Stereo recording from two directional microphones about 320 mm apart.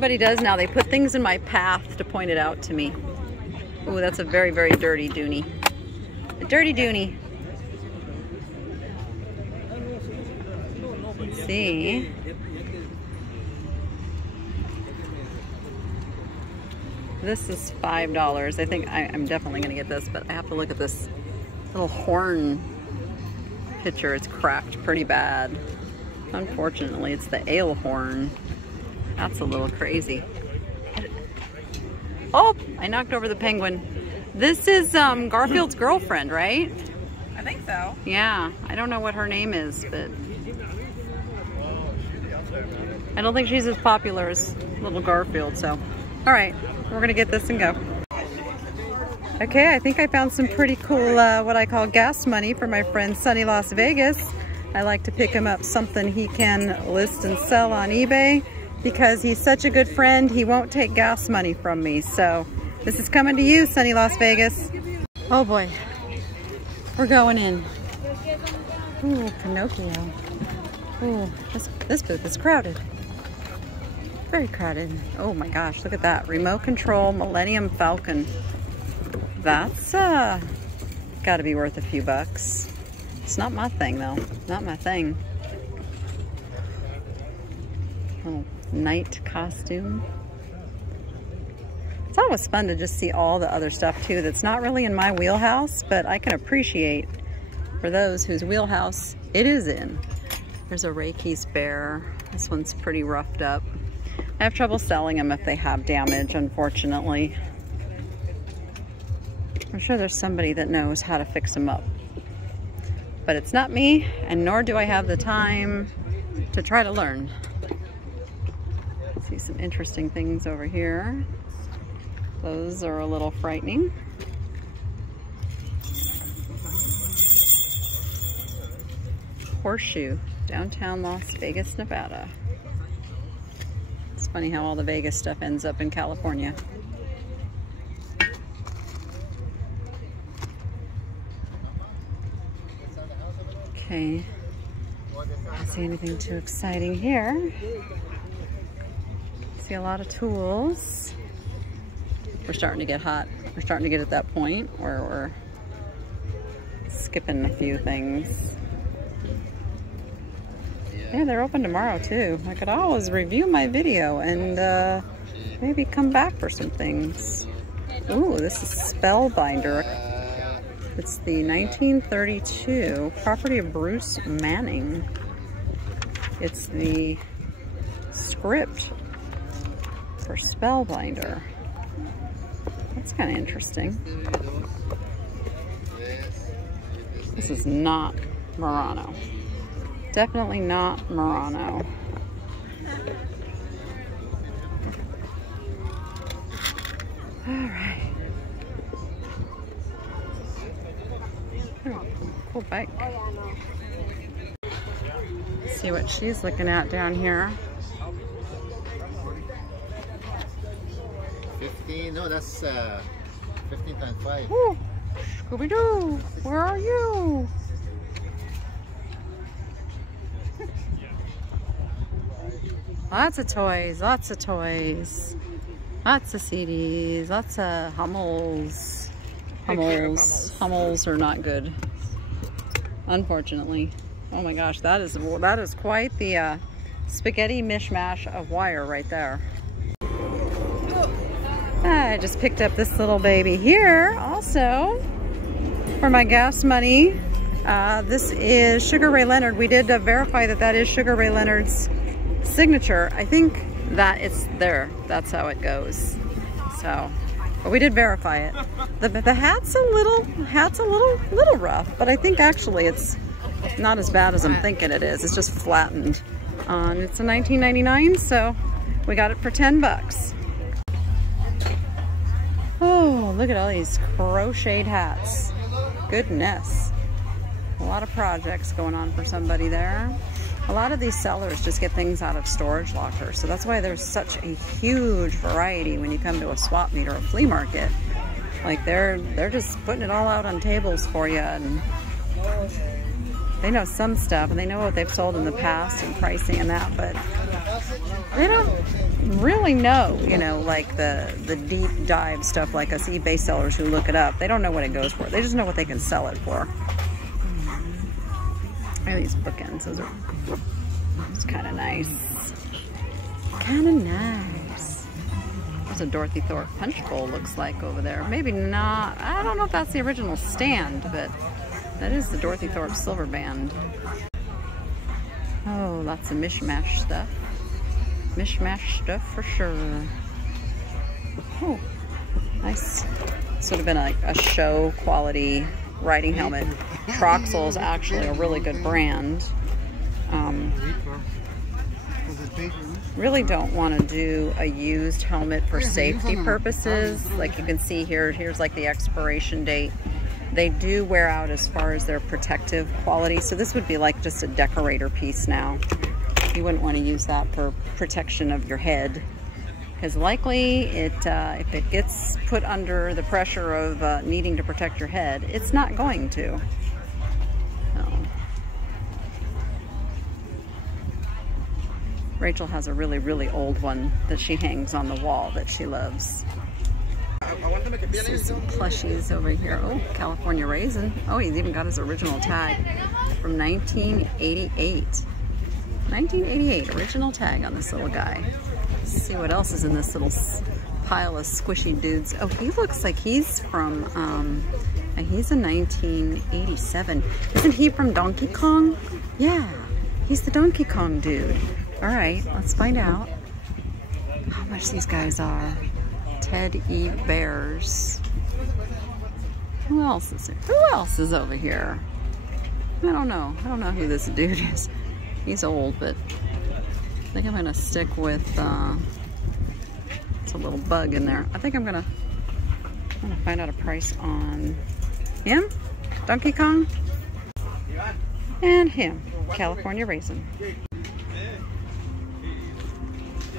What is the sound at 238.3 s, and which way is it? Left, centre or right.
Speech, centre.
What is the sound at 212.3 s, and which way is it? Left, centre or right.
Speech, right.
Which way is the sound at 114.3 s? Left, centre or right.
Centre.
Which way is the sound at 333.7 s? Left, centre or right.
Centre.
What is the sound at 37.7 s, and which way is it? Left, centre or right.
Speech, centre.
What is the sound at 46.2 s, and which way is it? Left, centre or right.
Speech, centre.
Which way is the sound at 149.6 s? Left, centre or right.
Centre.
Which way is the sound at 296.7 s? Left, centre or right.
Centre.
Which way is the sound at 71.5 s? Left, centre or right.
Centre.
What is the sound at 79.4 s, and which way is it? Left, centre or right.
Speech, centre.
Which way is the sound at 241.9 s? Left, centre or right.
Centre.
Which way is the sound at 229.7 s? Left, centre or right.
Right.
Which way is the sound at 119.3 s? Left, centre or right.
Centre.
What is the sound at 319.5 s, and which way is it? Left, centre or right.
Speech, centre.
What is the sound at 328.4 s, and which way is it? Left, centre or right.
Speech, centre.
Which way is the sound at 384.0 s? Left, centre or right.
Right.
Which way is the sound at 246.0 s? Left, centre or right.
Centre.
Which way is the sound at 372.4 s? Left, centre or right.
Centre.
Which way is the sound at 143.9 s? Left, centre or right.
Centre.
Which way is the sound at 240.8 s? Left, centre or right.
Right.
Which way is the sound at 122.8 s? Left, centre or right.
Centre.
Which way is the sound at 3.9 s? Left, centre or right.
Centre.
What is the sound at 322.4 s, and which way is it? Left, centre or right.
Speech, centre.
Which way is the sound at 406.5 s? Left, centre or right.
Centre.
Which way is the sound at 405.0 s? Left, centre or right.
Centre.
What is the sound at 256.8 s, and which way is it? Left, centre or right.
Speech, centre.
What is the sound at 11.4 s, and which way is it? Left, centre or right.
Speech, centre.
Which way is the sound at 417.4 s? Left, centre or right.
Centre.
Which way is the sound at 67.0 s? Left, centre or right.
Centre.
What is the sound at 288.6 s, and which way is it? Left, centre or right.
Speech, centre.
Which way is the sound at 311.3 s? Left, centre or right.
Centre.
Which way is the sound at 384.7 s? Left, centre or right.
Centre.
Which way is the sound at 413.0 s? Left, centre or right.
Centre.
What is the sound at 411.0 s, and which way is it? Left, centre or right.
Speech, centre.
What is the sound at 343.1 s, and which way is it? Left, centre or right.
Speech, centre.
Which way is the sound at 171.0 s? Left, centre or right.
Centre.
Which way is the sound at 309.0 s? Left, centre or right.
Centre.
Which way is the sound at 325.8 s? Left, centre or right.
Centre.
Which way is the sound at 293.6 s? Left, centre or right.
Centre.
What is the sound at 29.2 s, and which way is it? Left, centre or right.
Speech, centre.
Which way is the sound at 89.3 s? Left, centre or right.
Centre.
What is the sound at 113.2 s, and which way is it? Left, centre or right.
Speech, centre.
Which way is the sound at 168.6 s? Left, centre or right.
Centre.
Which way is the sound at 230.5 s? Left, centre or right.
Centre.